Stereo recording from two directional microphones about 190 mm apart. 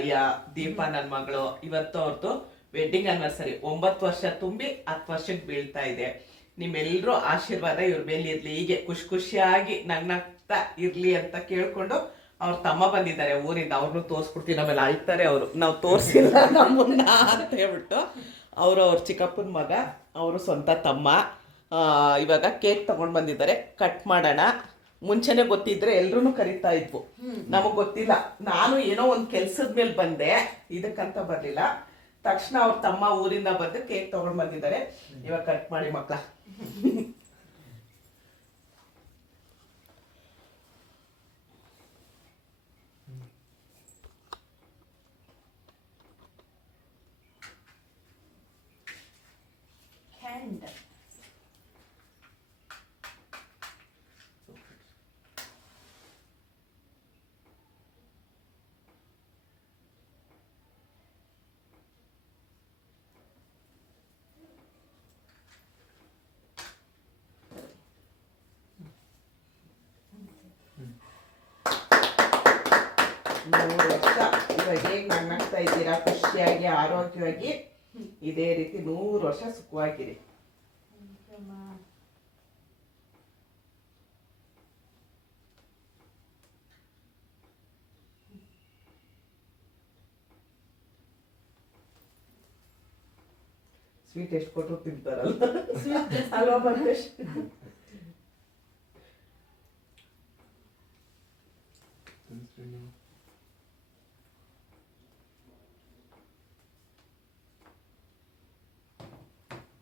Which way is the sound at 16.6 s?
40° left (ahead or behind).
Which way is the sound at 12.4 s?
5° left (ahead or behind).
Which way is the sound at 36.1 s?
20° left (ahead or behind).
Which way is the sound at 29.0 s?
10° left (ahead or behind).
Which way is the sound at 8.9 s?
5° left (ahead or behind).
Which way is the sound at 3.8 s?
5° left (ahead or behind).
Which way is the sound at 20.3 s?
35° left (ahead or behind).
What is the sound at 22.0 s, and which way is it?
Speech, 25° left (ahead or behind).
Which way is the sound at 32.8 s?
15° left (ahead or behind).